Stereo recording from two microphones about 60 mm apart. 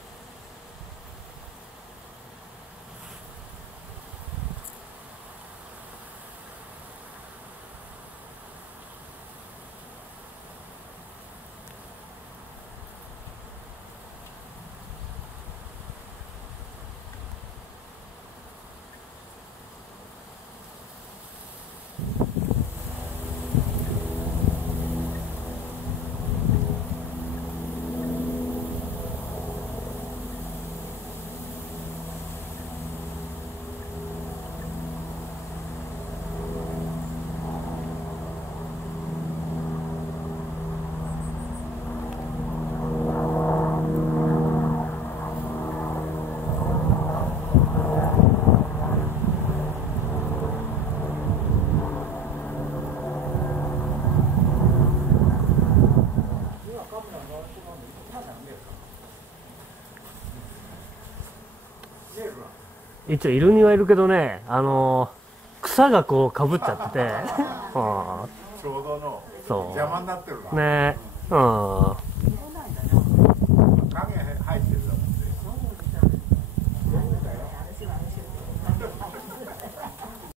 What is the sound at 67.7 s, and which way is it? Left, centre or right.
Speech, centre.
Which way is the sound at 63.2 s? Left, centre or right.
Right.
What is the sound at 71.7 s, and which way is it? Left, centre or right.
Speech, centre.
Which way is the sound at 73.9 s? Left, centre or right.
Right.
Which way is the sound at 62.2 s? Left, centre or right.
Right.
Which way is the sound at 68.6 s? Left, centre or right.
Right.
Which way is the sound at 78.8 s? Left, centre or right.
Right.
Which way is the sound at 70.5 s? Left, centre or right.
Right.